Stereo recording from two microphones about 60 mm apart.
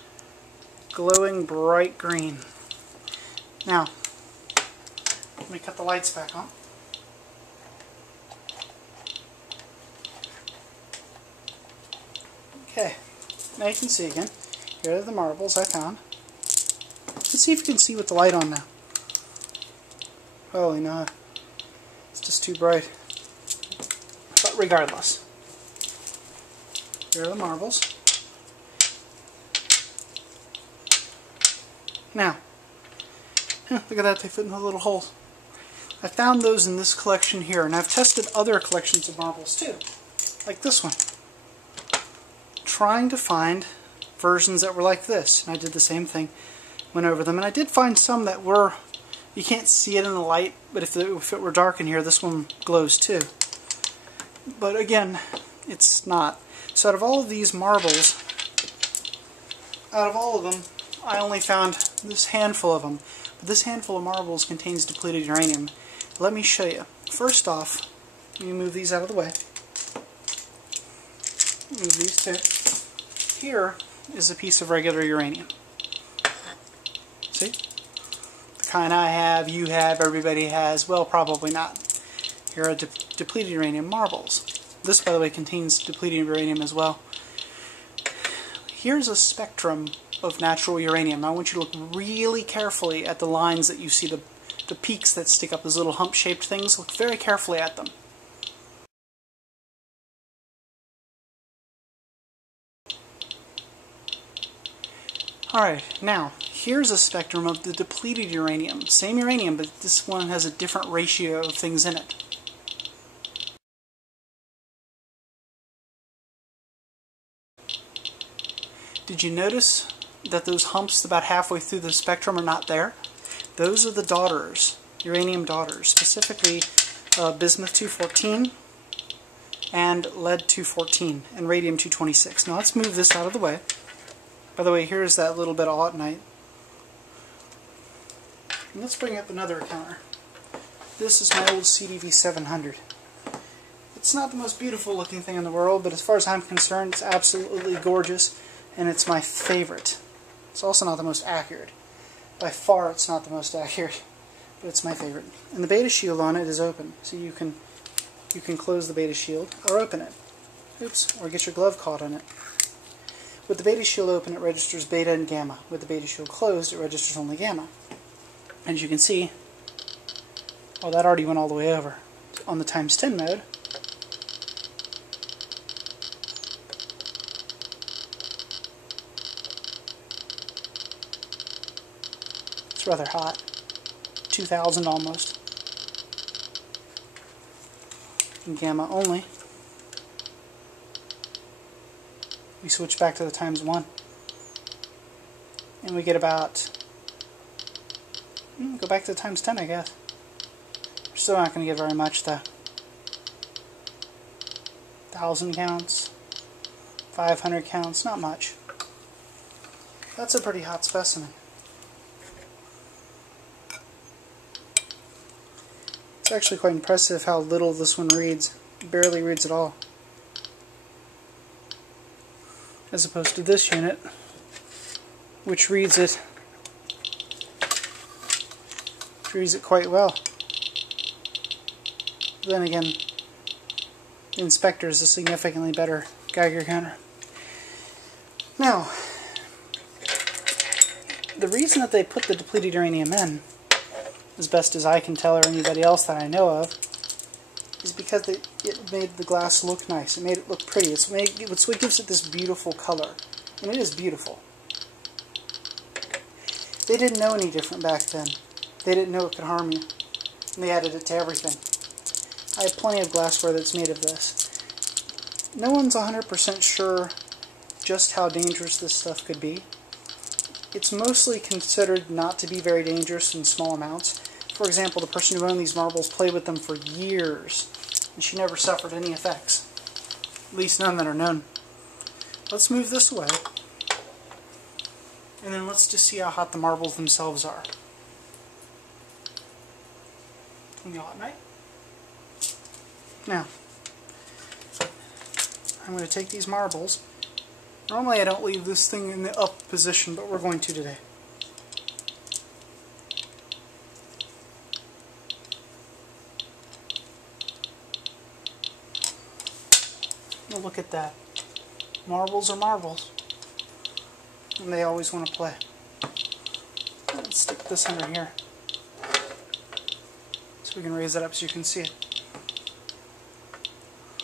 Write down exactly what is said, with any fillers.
glowing bright green. Now, let me cut the lights back on. Okay, now you can see again. Here are the marbles I found. Let's see if you can see with the light on now. Holy no, it's just too bright. But regardless, here are the marbles. Now, look at that, they fit in the little holes. I found those in this collection here, and I've tested other collections of marbles too, like this one, trying to find versions that were like this. And I did the same thing, went over them, and I did find some that were, you can't see it in the light, but if it, if it were dark in here, this one glows too. But again, it's not. So out of all of these marbles, out of all of them, I only found this handful of them. But this handful of marbles contains depleted uranium. Let me show you. First off, let me move these out of the way. Move these two. Here is a piece of regular uranium. See? The kind I have, you have, everybody has. Well, probably not. Here are de depleted uranium marbles. This, by the way, contains depleted uranium as well. Here's a spectrum of natural uranium. I want you to look really carefully at the lines that you see, the, the peaks that stick up, those little hump-shaped things. Look very carefully at them. Alright, now, here's a spectrum of the depleted uranium. Same uranium, but this one has a different ratio of things in it. Did you notice that those humps about halfway through the spectrum are not there? Those are the daughters, uranium daughters, specifically uh, bismuth two fourteen and lead two fourteen and radium two twenty-six. Now let's move this out of the way. By the way, here's that little bit of autunite. And let's bring up another counter. This is my old C D V seven hundred. It's not the most beautiful looking thing in the world, but as far as I'm concerned, it's absolutely gorgeous, and it's my favorite. It's also not the most accurate. By far, it's not the most accurate, but it's my favorite. And the beta shield on it is open, so you can you can close the beta shield or open it. Oops, or get your glove caught on it. With the beta shield open, it registers beta and gamma. With the beta shield closed, it registers only gamma. As you can see, oh, that already went all the way over on the times ten mode. It's rather hot. two thousand almost. Gamma only. We switch back to the times one. And we get about, go back to the times ten, I guess. We're still not going to get very much though. Thousand counts, five hundred counts, not much. That's a pretty hot specimen. It's actually quite impressive how little this one reads. It barely reads at all. As opposed to this unit, which reads it, which reads it quite well. Then again, the Inspector is a significantly better Geiger counter. Now, the reason that they put the depleted uranium in, as best as I can tell or anybody else that I know of, is because they, it made the glass look nice. It made it look pretty. It's, made, it's what gives it this beautiful color. And it is beautiful. They didn't know any different back then. They didn't know it could harm you. And they added it to everything. I have plenty of glassware that's made of this. No one's one hundred percent sure just how dangerous this stuff could be. It's mostly considered not to be very dangerous in small amounts. For example, the person who owned these marbles played with them for years, and she never suffered any effects. At least none that are known. Let's move this away, and then let's just see how hot the marbles themselves are. On the hot night. Now, I'm going to take these marbles. Normally I don't leave this thing in the up position, but we're going to today. Well, look at that. Marbles are marbles. And they always want to play. Let's stick this under here, so we can raise it up so you can see it.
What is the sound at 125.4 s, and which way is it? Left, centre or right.
Speech, right.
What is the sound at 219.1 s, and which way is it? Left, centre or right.
Speech, right.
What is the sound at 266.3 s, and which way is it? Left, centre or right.
Speech, centre.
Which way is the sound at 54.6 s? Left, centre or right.
Right.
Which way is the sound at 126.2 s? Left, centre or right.
Centre.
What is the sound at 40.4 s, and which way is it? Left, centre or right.
Speech, right.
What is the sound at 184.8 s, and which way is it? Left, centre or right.
Speech, centre.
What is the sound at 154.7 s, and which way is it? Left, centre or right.
Speech, right.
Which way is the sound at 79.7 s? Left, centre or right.
Right.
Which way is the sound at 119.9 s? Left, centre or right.
Centre.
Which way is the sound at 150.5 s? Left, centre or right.
Right.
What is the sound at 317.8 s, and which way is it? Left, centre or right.
Speech, centre.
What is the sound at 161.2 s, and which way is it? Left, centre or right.
Speech, right.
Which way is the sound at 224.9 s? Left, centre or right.
Centre.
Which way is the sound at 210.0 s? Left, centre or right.
Right.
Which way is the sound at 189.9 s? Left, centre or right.
Centre.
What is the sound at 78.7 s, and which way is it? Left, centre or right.
Speech, right.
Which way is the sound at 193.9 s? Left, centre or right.
Centre.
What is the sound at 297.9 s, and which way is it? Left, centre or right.
Speech, left.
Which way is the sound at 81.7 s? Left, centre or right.
Right.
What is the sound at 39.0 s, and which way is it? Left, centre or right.
Speech, centre.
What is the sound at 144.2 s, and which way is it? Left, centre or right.
Speech, right.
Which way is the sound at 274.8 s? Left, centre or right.
Centre.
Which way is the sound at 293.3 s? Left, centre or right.
Left.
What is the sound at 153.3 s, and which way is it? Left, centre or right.
Speech, right.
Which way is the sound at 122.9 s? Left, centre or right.
Right.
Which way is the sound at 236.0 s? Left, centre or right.
Right.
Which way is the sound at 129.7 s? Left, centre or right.
Right.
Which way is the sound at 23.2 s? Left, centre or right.
Centre.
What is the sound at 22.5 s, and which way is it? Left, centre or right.
Speech, right.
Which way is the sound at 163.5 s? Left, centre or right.
Right.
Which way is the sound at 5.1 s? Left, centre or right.
Centre.